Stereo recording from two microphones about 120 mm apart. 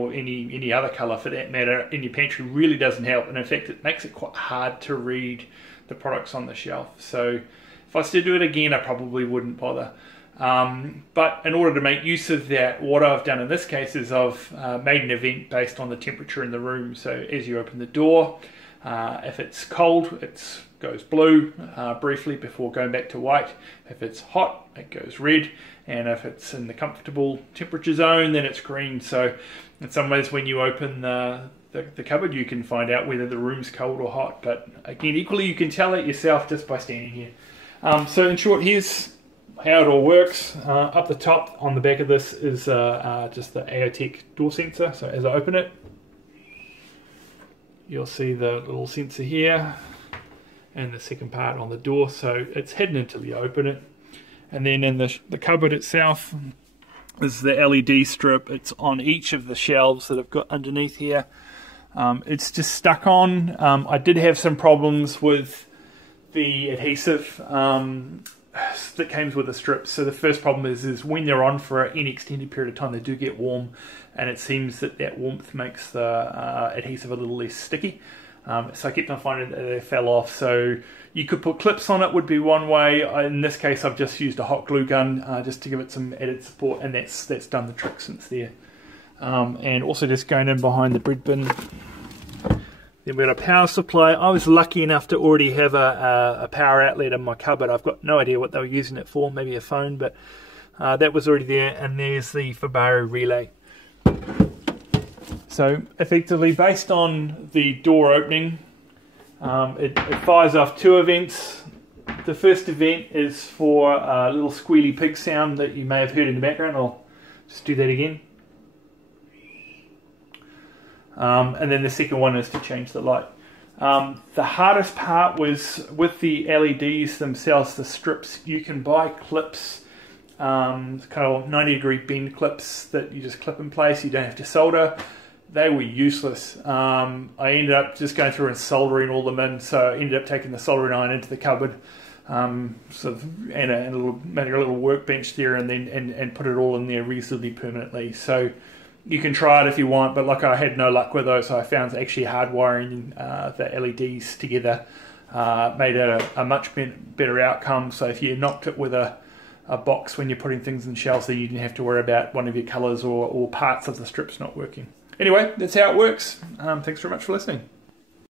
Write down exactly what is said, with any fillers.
or any, any other colour for that matter in your pantry really doesn't help, and in fact it makes it quite hard to read the products on the shelf. So if I was to do it again, I probably wouldn't bother. Um, but in order to make use of that, what I've done in this case is I've uh, made an event based on the temperature in the room. So as you open the door, uh, if it's cold, it goes blue uh, briefly before going back to white. If it's hot, it goes red. And if it's in the comfortable temperature zone, then it's green. So in some ways, when you open the, the, the cupboard, you can find out whether the room's cold or hot. But again, equally, you can tell it yourself just by standing here. Um, so in short, here's how it all works. Uh, up the top on the back of this is uh, uh, just the AOTech door sensor. So as I open it, you'll see the little sensor here and the second part on the door. So it's hidden until you open it. And then in the, the cupboard itself is the L E D strip. It's on each of the shelves that I've got underneath here. Um, it's just stuck on. Um, I did have some problems with the adhesive um, that came with the strips. So the first problem is, is when they're on for any extended period of time, they do get warm. And it seems that that warmth makes the uh, adhesive a little less sticky. Um, so I kept on finding that they fell off. So you could put clips on it, would be one way. In this case, I've just used a hot glue gun uh, just to give it some added support, and that's that's done the trick since there. Um, and also just going in behind the bread bin. Then we've got a power supply. I was lucky enough to already have a, a, a power outlet in my cupboard. I've got no idea what they were using it for, maybe a phone, but uh, that was already there. And there's the Fibaro relay. So effectively, based on the door opening, um, it, it fires off two events. The first event is for a little squealy pig sound that you may have heard in the background. I'll just do that again. Um, and then the second one is to change the light. Um, the hardest part was with the L E Ds themselves, the strips. You can buy clips, um, kind of ninety degree bend clips that you just clip in place. You don't have to solder. They were useless. Um, I ended up just going through and soldering all them in, so I ended up taking the soldering iron into the cupboard, um, sort of, and, a, and a little, made a little workbench there, and then and, and put it all in there reasonably permanently. So you can try it if you want, but like I had no luck with those, so I found actually hardwiring uh, the L E Ds together uh, made a, a much better outcome. So if you knocked it with a a box when you're putting things in shelves, so you didn't have to worry about one of your colours or, or parts of the strips not working. Anyway, that's how it works. Um, thanks very much for listening.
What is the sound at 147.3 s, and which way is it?
Speech, 25° right (ahead or behind).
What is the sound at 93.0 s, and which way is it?
Speech, 30° right (ahead or behind).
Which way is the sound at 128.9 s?
15° right (ahead or behind).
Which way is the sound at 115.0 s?
25° right (ahead or behind).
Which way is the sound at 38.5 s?
55° right (ahead or behind).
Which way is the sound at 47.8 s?
75° right (ahead or behind).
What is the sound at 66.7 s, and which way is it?
Speech, 20° right (ahead or behind).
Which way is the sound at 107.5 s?
65° right (ahead or behind).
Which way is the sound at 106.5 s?
50° right (ahead or behind).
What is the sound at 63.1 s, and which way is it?
Speech, 10° right (ahead or behind).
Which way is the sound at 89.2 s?
45° right (ahead or behind).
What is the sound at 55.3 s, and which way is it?
Speech, 75° right (ahead or behind).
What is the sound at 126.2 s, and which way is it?
Speech, 15° right (ahead or behind).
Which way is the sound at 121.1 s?
25° right (ahead or behind).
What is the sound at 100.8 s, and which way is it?
Speech, 25° right (ahead or behind).